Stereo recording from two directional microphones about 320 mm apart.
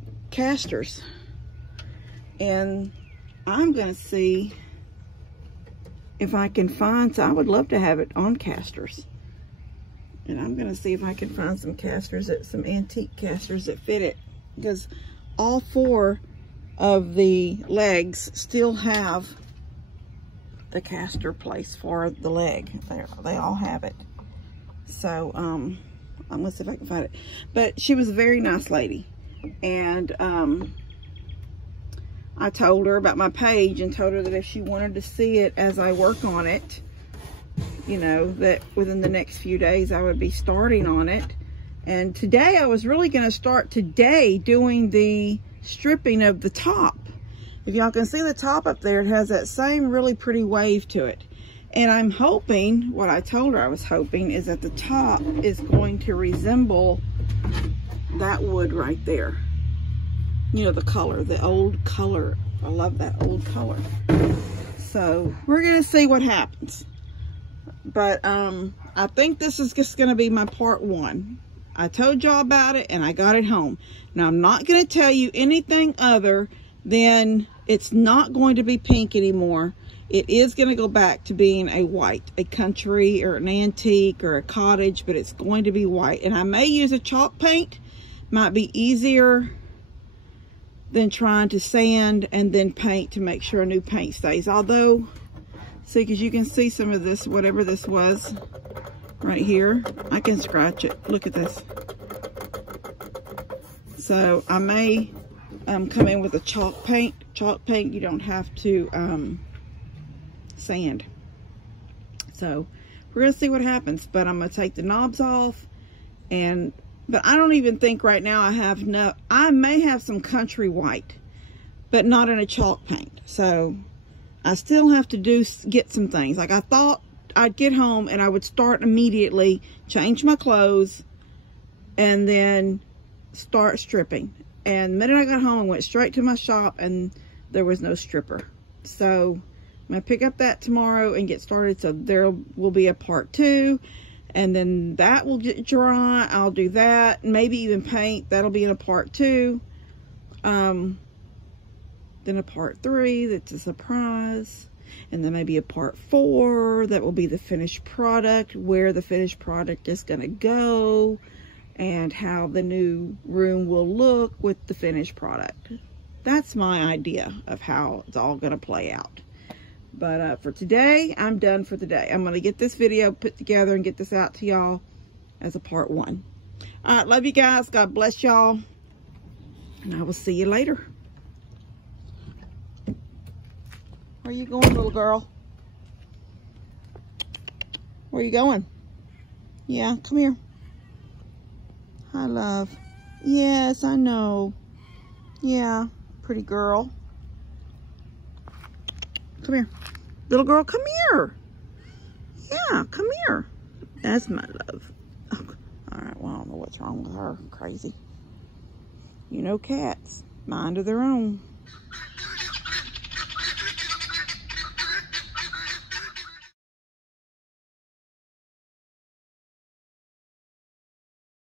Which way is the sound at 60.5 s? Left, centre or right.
Centre.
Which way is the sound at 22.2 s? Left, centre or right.
Centre.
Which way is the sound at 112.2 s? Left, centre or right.
Right.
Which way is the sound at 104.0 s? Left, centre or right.
Right.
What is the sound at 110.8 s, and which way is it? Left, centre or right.
Speech, right.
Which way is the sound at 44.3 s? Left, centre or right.
Right.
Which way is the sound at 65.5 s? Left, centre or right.
Right.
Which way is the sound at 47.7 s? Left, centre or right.
Centre.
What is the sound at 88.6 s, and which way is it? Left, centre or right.
Speech, right.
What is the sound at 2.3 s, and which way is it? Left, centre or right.
Speech, centre.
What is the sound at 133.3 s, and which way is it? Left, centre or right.
Speech, right.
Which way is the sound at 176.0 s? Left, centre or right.
Right.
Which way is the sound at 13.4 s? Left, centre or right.
Right.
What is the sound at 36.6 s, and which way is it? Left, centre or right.
A woman's voice, right.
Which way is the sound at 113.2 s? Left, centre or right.
Right.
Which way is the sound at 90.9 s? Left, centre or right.
Right.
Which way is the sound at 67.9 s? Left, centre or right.
Centre.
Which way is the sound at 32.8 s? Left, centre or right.
Right.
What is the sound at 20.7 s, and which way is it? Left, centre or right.
Speech, centre.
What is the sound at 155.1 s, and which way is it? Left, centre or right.
Speech, right.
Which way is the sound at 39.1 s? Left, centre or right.
Right.